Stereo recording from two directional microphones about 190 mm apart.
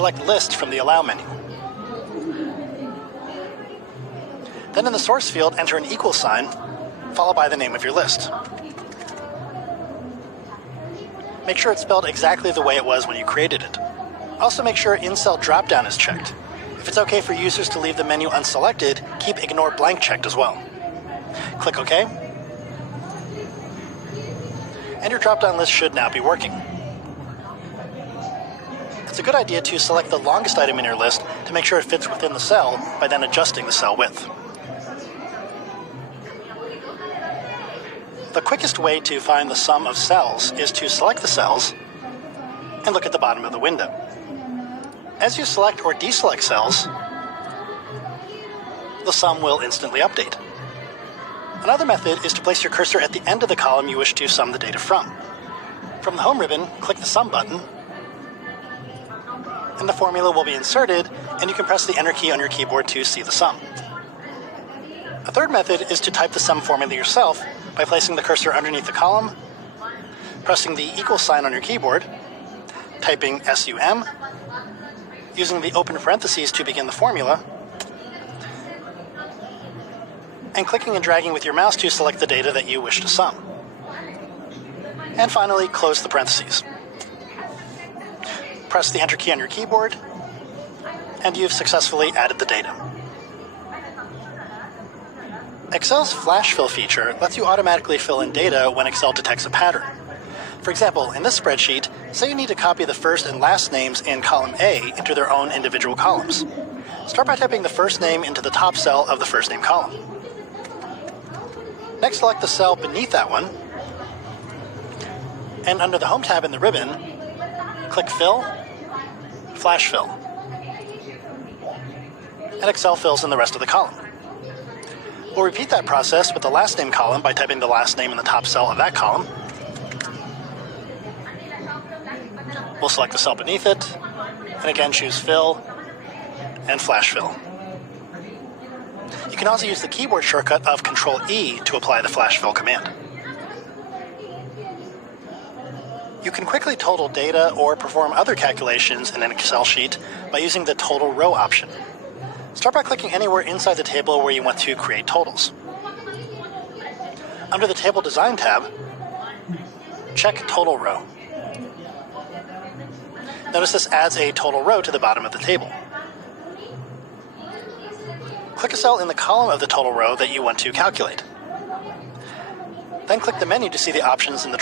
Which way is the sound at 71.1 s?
65° right (ahead or behind).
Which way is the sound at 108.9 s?
75° right (ahead or behind).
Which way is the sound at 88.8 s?
65° right (ahead or behind).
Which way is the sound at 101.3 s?
65° right (ahead or behind).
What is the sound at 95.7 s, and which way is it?
Speech, 65° right (ahead or behind).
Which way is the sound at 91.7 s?
65° right (ahead or behind).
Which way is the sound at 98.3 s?
70° right (ahead or behind).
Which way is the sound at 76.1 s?
65° right (ahead or behind).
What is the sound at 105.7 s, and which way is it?
Speech, 65° right (ahead or behind).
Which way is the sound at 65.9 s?
65° right (ahead or behind).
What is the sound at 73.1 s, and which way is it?
Speech, 65° right (ahead or behind).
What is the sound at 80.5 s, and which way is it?
Speech, 65° right (ahead or behind).